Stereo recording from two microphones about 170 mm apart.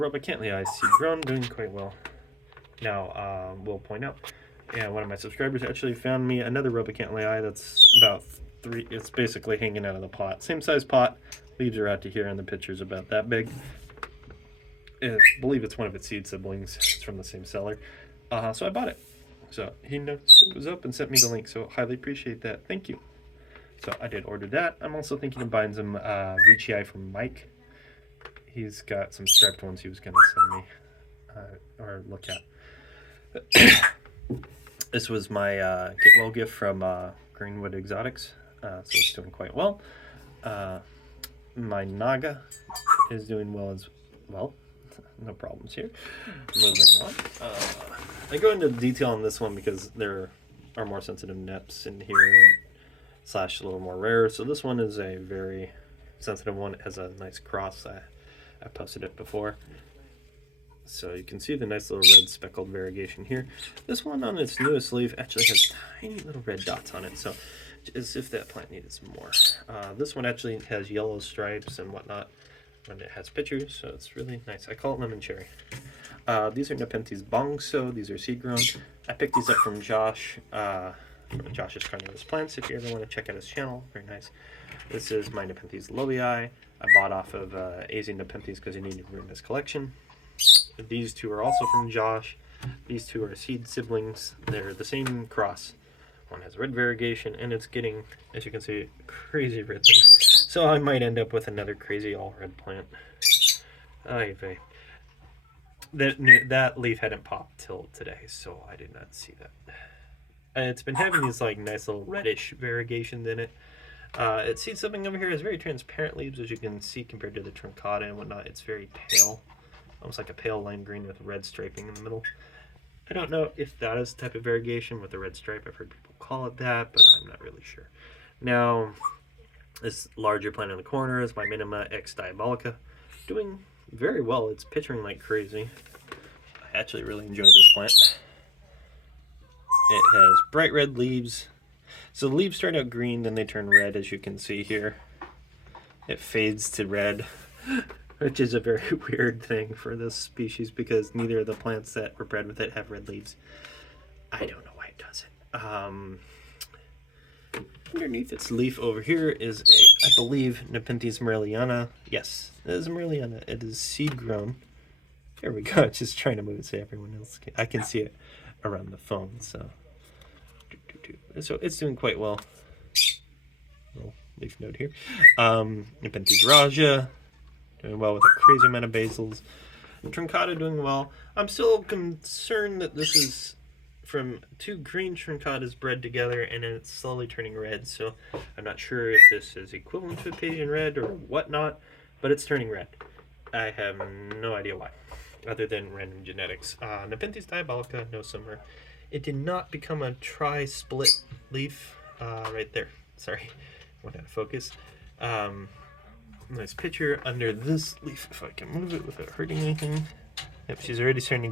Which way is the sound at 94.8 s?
5° left (ahead or behind).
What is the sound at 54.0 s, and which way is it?
Speech, 5° right (ahead or behind).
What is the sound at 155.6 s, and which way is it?
Speech, centre (ahead or behind).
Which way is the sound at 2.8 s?
10° right (ahead or behind).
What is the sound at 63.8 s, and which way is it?
Speech, 10° right (ahead or behind).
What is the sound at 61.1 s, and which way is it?
Speech, 10° right (ahead or behind).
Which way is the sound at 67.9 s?
5° right (ahead or behind).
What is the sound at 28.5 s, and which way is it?
Speech, centre (ahead or behind).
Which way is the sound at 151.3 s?
5° right (ahead or behind).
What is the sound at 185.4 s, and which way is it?
Speech, 10° left (ahead or behind).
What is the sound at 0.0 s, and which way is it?
Speech, 5° right (ahead or behind).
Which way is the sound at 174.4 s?
Centre (ahead or behind).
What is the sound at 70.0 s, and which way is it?
Speech, centre (ahead or behind).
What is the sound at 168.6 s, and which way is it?
Speech, 5° left (ahead or behind).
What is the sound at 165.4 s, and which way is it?
Speech, 5° right (ahead or behind).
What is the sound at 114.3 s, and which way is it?
Speech, 10° left (ahead or behind).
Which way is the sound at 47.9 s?
5° right (ahead or behind).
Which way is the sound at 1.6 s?
20° right (ahead or behind).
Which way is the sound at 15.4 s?
5° right (ahead or behind).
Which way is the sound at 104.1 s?
10° left (ahead or behind).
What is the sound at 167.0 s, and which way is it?
Speech, 5° right (ahead or behind).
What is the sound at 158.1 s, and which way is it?
Speech, 15° right (ahead or behind).